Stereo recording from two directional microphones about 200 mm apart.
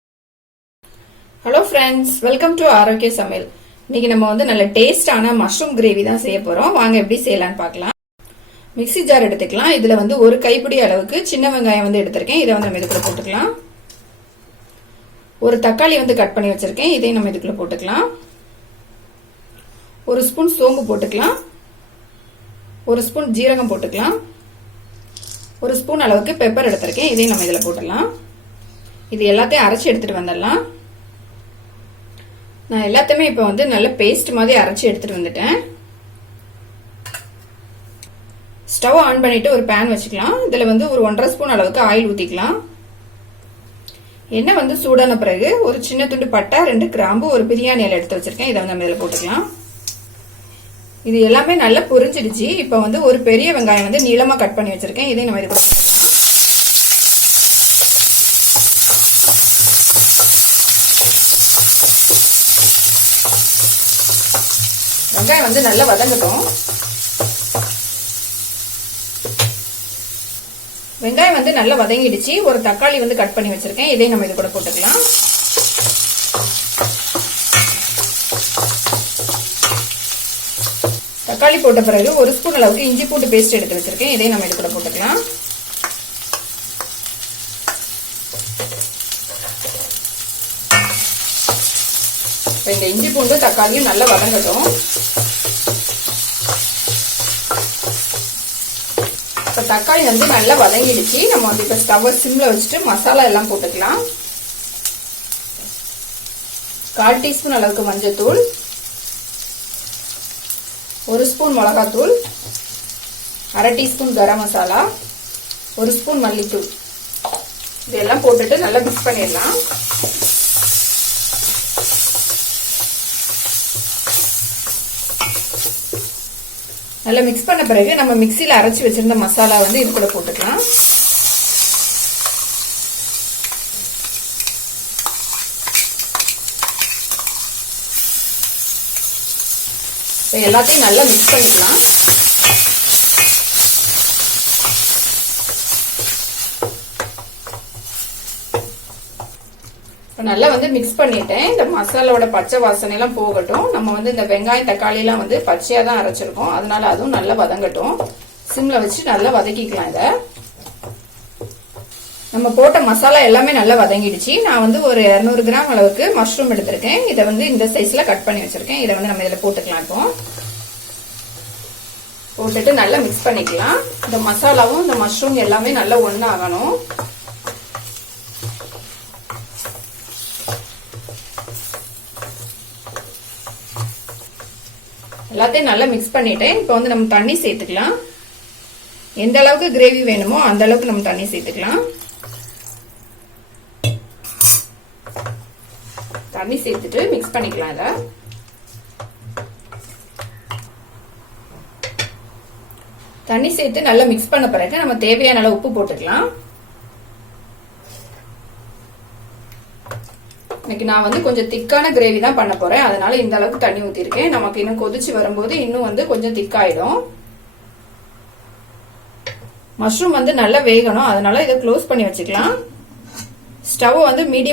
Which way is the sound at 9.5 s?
35° left (ahead or behind).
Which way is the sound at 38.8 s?
35° left (ahead or behind).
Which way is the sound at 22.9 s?
35° left (ahead or behind).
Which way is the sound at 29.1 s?
35° left (ahead or behind).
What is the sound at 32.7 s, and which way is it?
A woman's voice, 40° left (ahead or behind).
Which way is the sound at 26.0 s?
35° left (ahead or behind).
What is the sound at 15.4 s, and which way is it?
A woman's voice, 35° left (ahead or behind).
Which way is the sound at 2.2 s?
30° left (ahead or behind).